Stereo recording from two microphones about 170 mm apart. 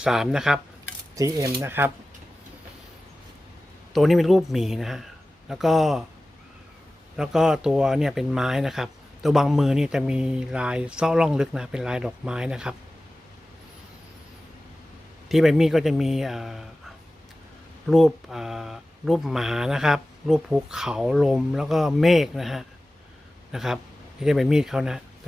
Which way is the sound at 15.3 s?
Centre (ahead or behind).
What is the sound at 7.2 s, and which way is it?
Speech, 5° right (ahead or behind).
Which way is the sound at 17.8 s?
Centre (ahead or behind).